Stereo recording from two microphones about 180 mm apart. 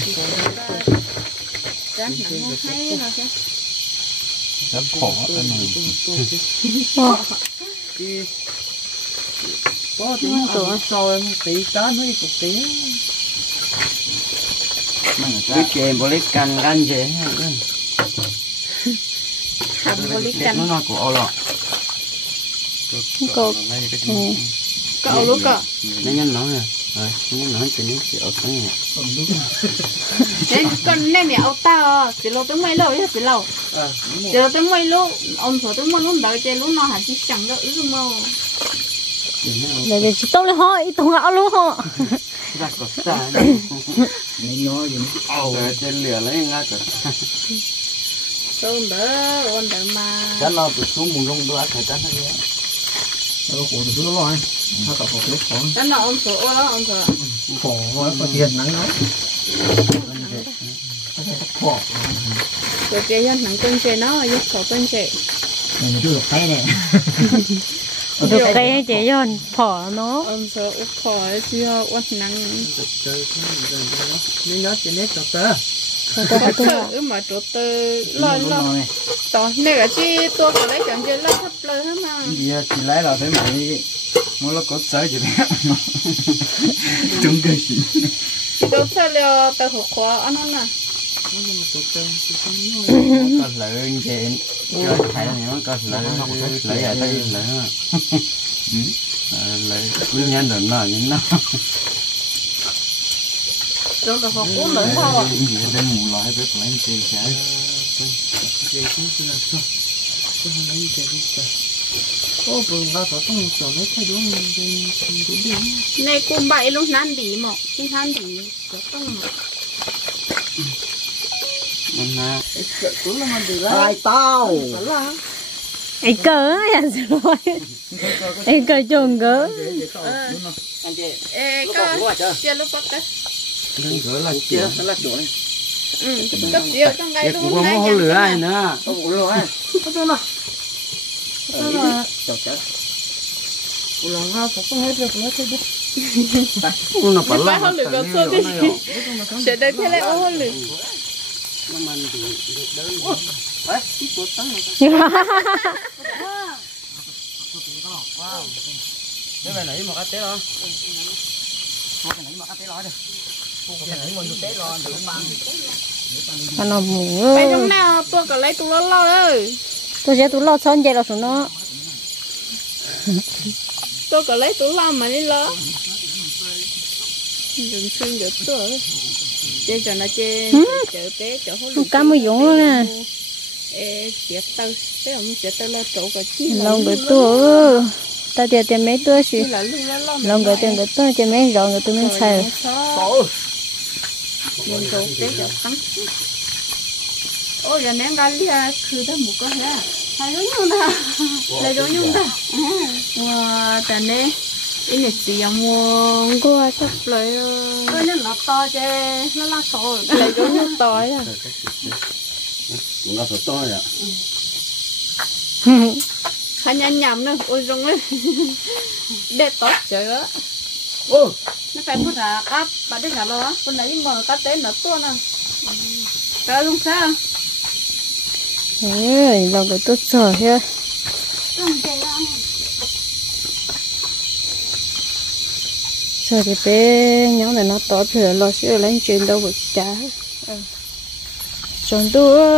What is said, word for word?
แล้วขออันหนึ่งก็ถึงตัวซอยตีก้านไม่ปกติวิเจบริการกันเจทำบริการน้อยกูเอาหรอกก็ก็เอาลูกก็นั่นยังน้อยเลยนั่นน้อยตัวนี้จะเอาตั้งเนี่ยnên con nên mẹ ông ta chỉ lo tới mấy lâu chứ chỉ lâu chỉ lo tới mấy lúc ông số tới mấy lúc đợi chơi lúc nào hẳn chỉ chẳng đâu ít mà để chỉ tao lấy hỏi tao ngạo luôn họ ra có xa nên nói gì ồ trên lửa lấy ngắt rồi tao đỡ ôn đỡ mà chắc là tụi xuống mùng rong đua phải chắc hay vậy đâu có tụi xuống rồi sao cậu có lúc khó chắc là ông số đó ông số khổ quá có tiền nắng đó rồi kia dân nắng cơn chè nó dân khổ cơn chè mình chưa được cái này được cái chè dân phở nó ông sợ phở chưa quất nắng nên nó chỉ nét trọt tơ thử mà trọt tơ lo lo to này là chi tôi có lấy chẳng chơi lắc thấp lơ hết mà gì chỉ lấy là thấy mày mua nó có sợi gì đấy chúng cái gì tôi sao liệu tôi học khóa anh không nè còn lợi chuyện chơi thầy này nó còn lợi lợi ở đây lợi lợi nguyên nhân là nó như nó tôi là học uống lớn thôi à gì đây mù lại với lấy tiền trái ô bữa nào tao tung cho mấy cái đúng đúng đúng này cùng bậy luôn nan đi mà cái nan đi có tung mà mana cũng là mình được ai tao ai cỡ à rồi ai cỡ chồng cỡ ê cỡ chia lúc bắt đấy cỡ là chia là chuỗi ừ cấp chia trong đây luôn này không có lửa ai nữa không có lửa ai có cho nào sao là chào chào ulang ha có hết rồi có hết rồi nó phải là không lửa có số đi sẽ đây thế lại không lửa nó mình thì được đơn đấy cái cuốn sáng này wow cái này nãy một cái té rồi cái nãy một cái té rồi đây cái nãy một té rồi được bằng con nó mù bây trong nào tôi còn lấy tôi lo lo ơi tôi sẽ tôi lo sơn vậy là số nó tôi còn lấy tôi lo mà đi lo đừng xuyên được tôi chơi cho nó chơi chợ té chợ hối lộ cá mới dũng luôn nè ê chết tao cái ông chết tao lo trộn cả chi lòng cái tua tao tiền tiền mấy tua xí lòng cái tiền cái tua chơi mấy rồi người tôi mới xài mình trộn té chợ tăng ôi giờ nén gali cứ đó một cái ha hay giống nhau nè lại giống nhau nè wow tao nè cái này chỉ dùng mua qua sắp lại cái nó nó to chứ nó lá to lại giống như to á nó to à khai nhăn nhầm nữa ôi rung đấy để tốt trời á ô nó phải mua ra áp bà đi cả lo con này mở cá té nó to nè cá luôn sao ơi lòng cái tốt trời ha giờ thì bé nhóm này nó to thừa lo sữa lấy chuyện đâu được trả chọn tôi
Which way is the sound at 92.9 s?
15° left (ahead or behind).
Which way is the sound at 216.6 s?
90° left.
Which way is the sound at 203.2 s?
65° left (ahead or behind).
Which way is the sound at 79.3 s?
50° right (ahead or behind).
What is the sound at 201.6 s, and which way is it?
Speech, 50° left (ahead or behind).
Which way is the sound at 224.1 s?
60° left (ahead or behind).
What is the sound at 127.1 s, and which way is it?
Speech, 35° right (ahead or behind).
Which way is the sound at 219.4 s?
80° left.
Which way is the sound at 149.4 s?
50° right (ahead or behind).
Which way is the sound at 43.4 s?
15° left (ahead or behind).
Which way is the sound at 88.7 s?
45° right (ahead or behind).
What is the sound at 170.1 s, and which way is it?
Speech, 20° right (ahead or behind).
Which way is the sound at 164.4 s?
5° right (ahead or behind).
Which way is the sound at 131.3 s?
65° right (ahead or behind).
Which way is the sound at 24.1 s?
15° left (ahead or behind).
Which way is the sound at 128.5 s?
20° right (ahead or behind).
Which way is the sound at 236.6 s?
20° right (ahead or behind).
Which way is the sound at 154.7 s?
10° right (ahead or behind).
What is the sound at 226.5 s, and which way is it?
Cricket, 10° right (ahead or behind).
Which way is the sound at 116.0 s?
90° left.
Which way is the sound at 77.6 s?
45° right (ahead or behind).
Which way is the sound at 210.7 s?
60° left (ahead or behind).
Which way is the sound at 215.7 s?
5° right (ahead or behind).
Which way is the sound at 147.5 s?
35° right (ahead or behind).